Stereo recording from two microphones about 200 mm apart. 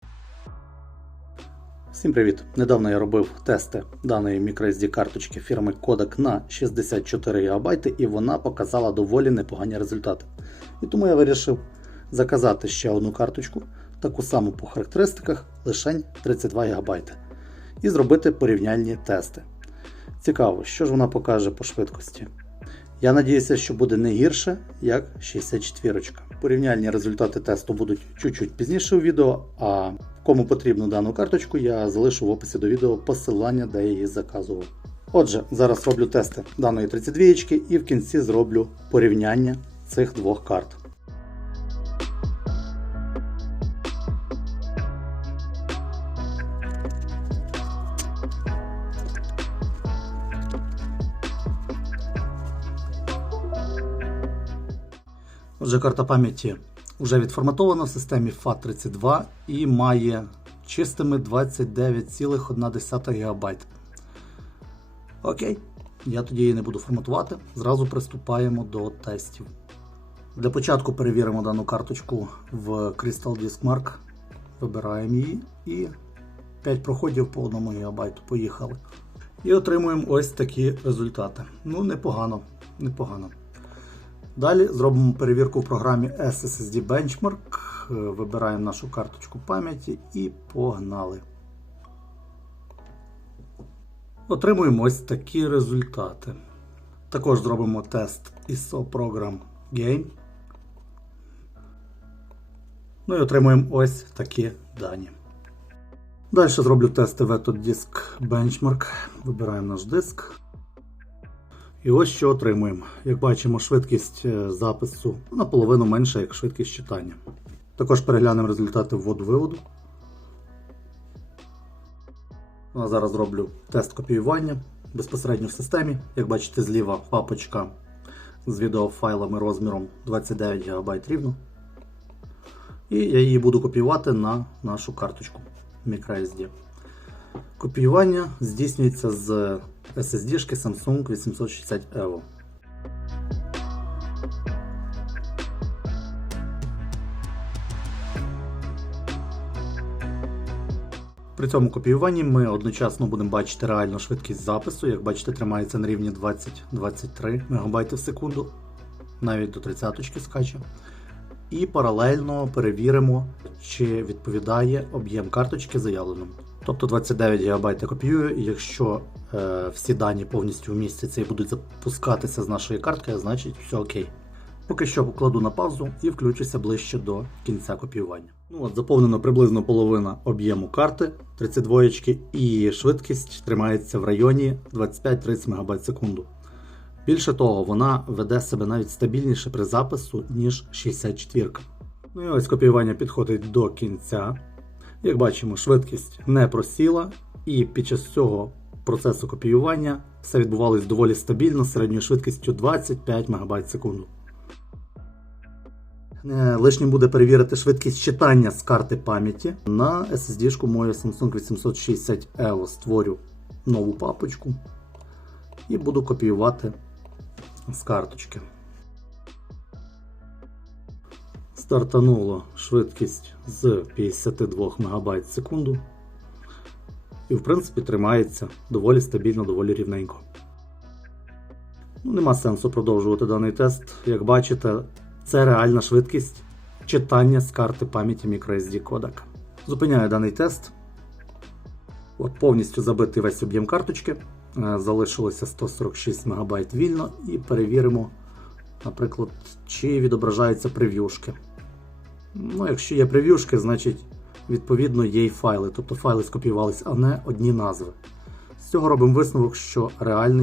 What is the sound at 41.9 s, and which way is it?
Music, centre (ahead or behind).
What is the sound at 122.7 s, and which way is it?
Speech, 10° left (ahead or behind).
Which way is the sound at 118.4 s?
15° left (ahead or behind).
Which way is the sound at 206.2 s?
15° left (ahead or behind).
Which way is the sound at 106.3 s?
15° left (ahead or behind).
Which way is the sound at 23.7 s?
5° left (ahead or behind).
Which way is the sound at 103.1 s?
5° left (ahead or behind).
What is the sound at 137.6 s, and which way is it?
Speech, 15° left (ahead or behind).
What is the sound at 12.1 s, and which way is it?
Speech, centre (ahead or behind).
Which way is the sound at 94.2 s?
10° left (ahead or behind).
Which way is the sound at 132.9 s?
15° left (ahead or behind).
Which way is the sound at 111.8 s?
10° left (ahead or behind).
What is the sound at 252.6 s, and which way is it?
Speech, 15° left (ahead or behind).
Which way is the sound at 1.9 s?
Centre (ahead or behind).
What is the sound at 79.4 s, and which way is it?
Speech, 5° left (ahead or behind).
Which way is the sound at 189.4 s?
Centre (ahead or behind).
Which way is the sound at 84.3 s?
20° left (ahead or behind).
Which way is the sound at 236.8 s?
10° left (ahead or behind).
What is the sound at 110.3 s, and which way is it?
Music, centre (ahead or behind).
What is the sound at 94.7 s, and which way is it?
Speech, 5° left (ahead or behind).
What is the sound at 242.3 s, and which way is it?
Speech, 10° left (ahead or behind).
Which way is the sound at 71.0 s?
15° left (ahead or behind).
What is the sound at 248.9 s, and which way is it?
Speech, 20° left (ahead or behind).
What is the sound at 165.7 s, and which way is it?
A man's voice, centre (ahead or behind).